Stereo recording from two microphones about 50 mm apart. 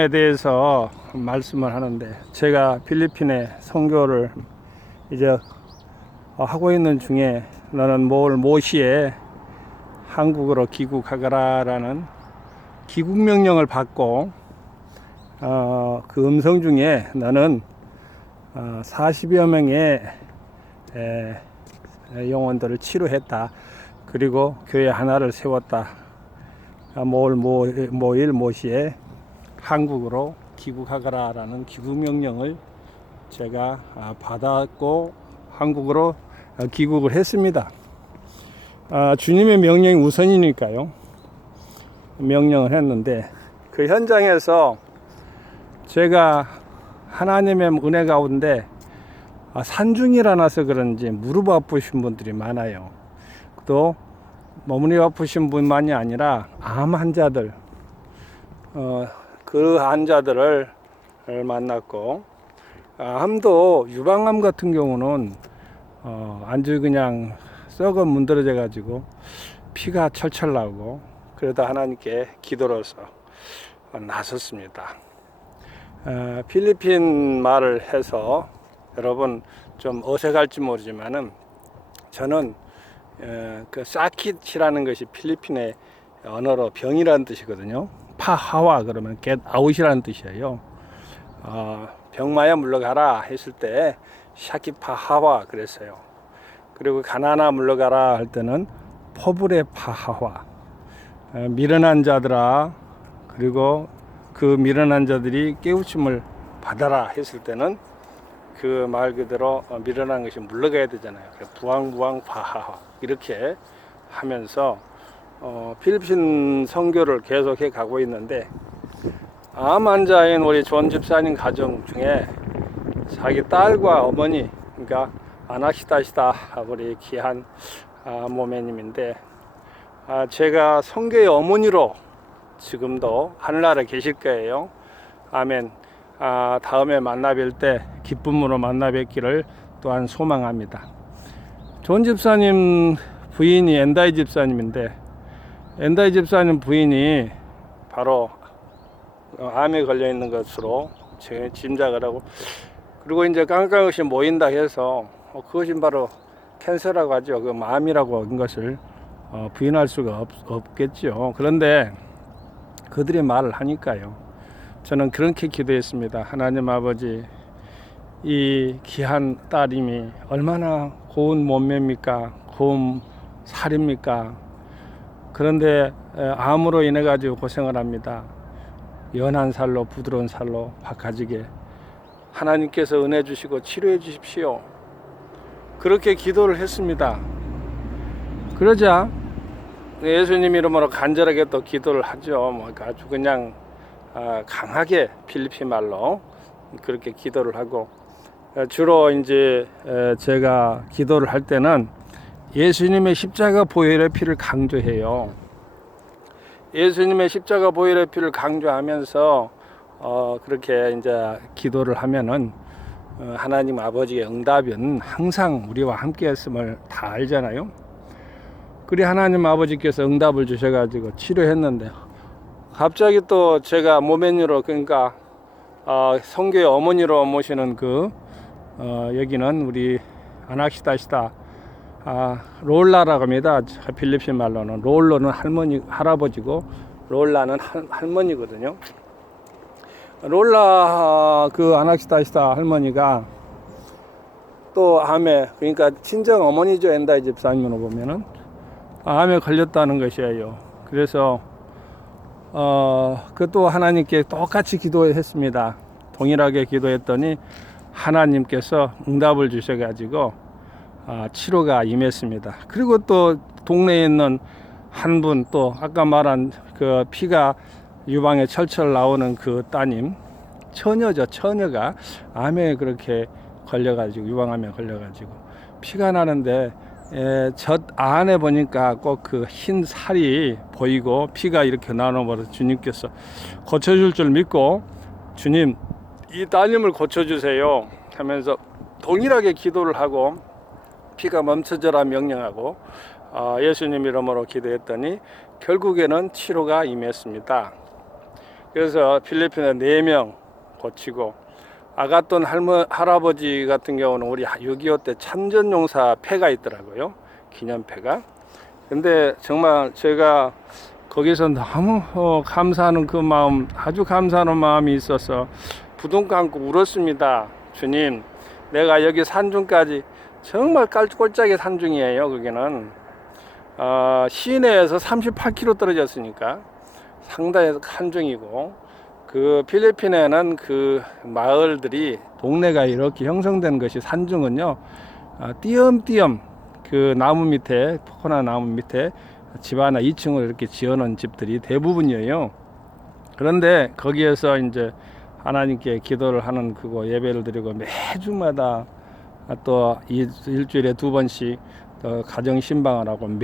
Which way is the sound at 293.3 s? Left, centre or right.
Right.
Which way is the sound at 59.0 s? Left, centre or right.
Right.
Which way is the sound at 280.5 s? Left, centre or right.
Centre.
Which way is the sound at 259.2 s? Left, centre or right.
Right.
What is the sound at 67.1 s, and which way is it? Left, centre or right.
Speech, right.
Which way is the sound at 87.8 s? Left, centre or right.
Right.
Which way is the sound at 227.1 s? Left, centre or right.
Centre.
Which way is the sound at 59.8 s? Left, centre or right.
Right.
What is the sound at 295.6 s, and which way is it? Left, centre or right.
Speech, right.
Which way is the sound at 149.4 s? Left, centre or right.
Centre.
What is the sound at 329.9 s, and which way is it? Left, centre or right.
Speech, right.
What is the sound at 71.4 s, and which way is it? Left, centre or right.
Speech, right.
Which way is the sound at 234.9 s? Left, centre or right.
Right.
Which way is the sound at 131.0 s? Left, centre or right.
Right.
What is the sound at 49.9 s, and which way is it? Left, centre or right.
Speech, right.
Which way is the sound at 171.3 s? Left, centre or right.
Right.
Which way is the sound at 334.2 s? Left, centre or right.
Right.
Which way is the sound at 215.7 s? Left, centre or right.
Centre.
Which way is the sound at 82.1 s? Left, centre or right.
Right.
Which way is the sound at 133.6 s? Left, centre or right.
Centre.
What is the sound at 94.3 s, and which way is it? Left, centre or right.
Speech, right.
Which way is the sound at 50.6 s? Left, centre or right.
Right.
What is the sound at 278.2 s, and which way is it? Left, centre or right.
Speech, right.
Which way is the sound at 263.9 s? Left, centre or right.
Right.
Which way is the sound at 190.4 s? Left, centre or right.
Right.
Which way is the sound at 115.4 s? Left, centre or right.
Right.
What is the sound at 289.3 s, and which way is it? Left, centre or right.
Speech, right.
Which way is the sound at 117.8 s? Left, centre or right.
Right.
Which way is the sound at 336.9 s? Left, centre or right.
Centre.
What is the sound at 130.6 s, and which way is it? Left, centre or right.
Speech, centre.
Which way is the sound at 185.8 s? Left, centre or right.
Centre.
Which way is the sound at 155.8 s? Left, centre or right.
Right.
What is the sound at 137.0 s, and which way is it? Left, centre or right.
Speech, centre.